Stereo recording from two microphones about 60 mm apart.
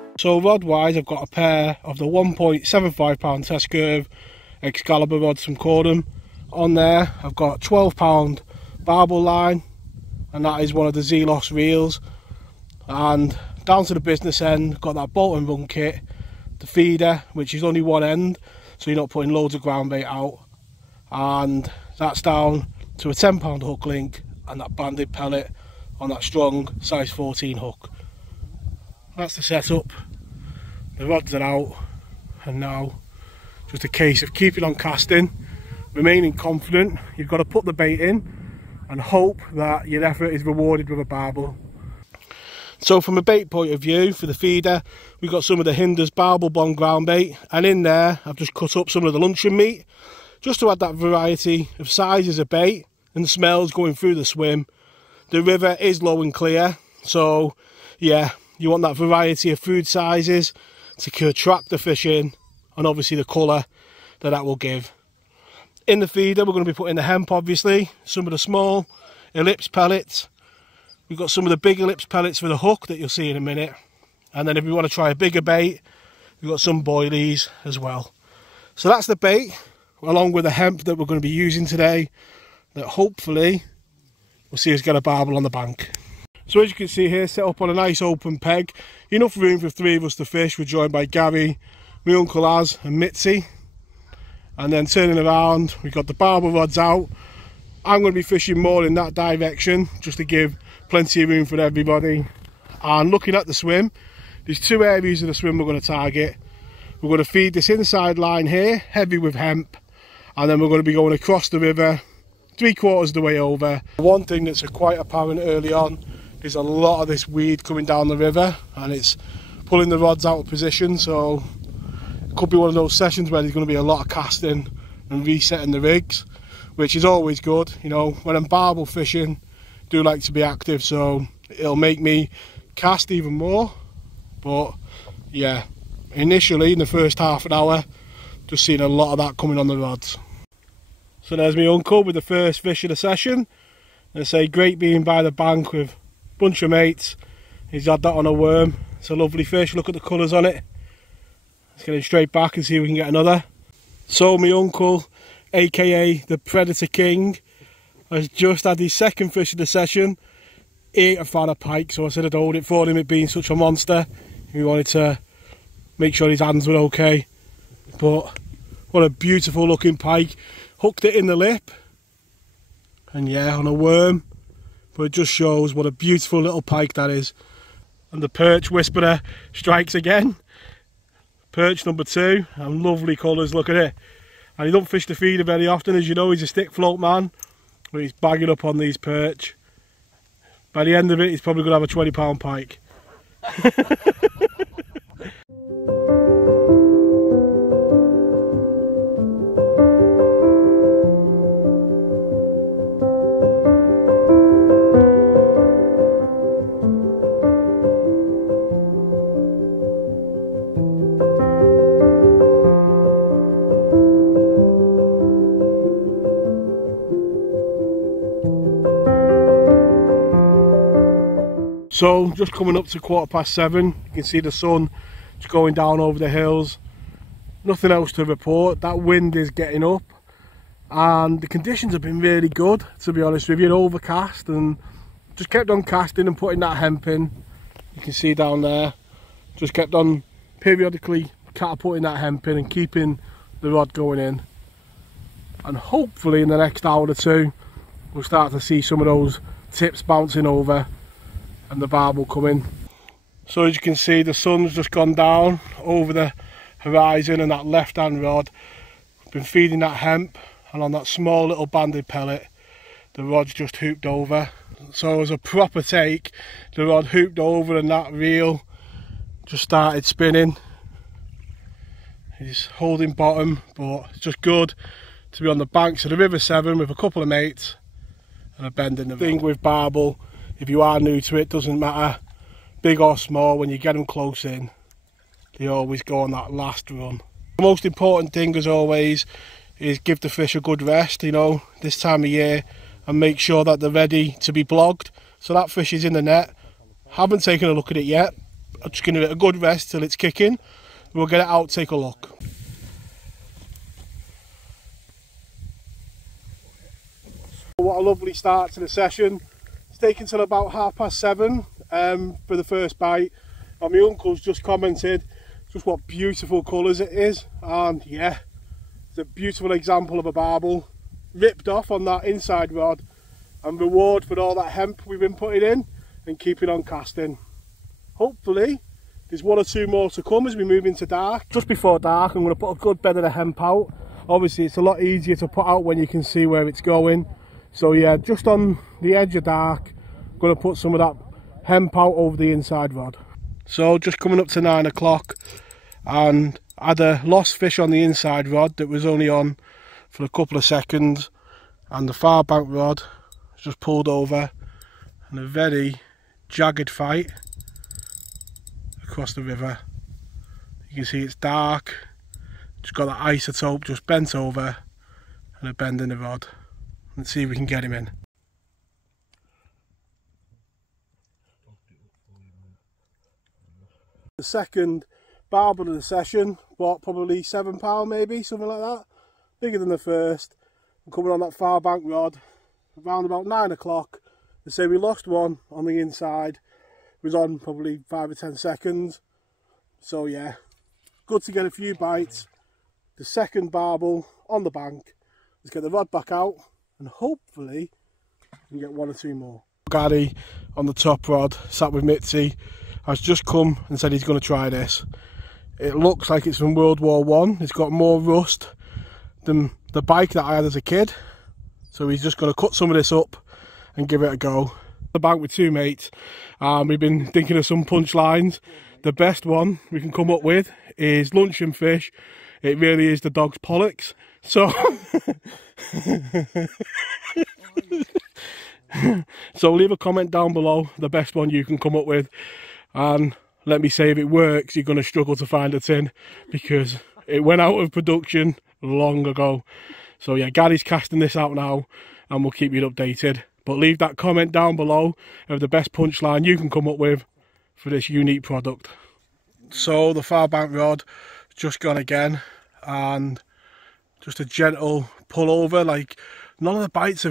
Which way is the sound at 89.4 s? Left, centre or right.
Right.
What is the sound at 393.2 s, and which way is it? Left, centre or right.
Speech, left.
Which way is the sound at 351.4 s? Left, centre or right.
Centre.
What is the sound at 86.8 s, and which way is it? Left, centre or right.
A man's voice, right.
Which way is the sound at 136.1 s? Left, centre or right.
Left.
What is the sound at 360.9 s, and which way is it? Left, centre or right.
Speech, centre.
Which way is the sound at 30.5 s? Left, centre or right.
Right.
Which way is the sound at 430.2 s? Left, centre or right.
Centre.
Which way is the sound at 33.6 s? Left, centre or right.
Right.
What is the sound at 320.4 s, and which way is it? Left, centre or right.
Speech, centre.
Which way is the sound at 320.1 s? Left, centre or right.
Centre.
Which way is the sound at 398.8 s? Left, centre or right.
Left.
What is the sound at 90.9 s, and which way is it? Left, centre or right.
A man's voice, right.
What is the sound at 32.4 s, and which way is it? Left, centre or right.
Speech, right.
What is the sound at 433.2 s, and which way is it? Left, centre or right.
Speech, right.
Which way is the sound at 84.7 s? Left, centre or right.
Right.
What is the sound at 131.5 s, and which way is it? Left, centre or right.
Speech, left.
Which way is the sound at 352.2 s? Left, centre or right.
Left.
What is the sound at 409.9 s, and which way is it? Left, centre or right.
Speech, right.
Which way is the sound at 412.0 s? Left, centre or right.
Right.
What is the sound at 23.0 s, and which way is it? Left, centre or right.
Speech, centre.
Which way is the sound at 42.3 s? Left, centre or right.
Centre.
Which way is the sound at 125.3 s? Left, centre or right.
Left.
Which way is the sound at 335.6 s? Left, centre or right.
Left.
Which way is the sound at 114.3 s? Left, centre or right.
Centre.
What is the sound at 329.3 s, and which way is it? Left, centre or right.
Speech, centre.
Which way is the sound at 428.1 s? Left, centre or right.
Centre.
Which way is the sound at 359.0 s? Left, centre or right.
Centre.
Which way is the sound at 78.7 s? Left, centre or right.
Right.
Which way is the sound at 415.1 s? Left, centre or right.
Right.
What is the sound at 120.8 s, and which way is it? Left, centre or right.
Speech, left.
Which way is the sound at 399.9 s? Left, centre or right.
Right.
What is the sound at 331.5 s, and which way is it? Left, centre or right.
Speech, left.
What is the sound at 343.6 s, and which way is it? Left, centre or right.
Speech, left.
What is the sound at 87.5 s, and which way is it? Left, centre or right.
A man's voice, right.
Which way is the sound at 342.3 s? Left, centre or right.
Left.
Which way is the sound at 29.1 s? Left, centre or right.
Centre.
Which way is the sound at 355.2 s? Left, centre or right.
Centre.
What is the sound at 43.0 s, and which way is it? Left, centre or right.
Speech, centre.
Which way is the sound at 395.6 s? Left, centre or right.
Left.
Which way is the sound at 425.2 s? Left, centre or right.
Left.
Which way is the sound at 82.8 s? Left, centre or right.
Right.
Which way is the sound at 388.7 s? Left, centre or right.
Left.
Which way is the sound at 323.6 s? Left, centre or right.
Centre.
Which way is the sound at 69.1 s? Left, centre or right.
Centre.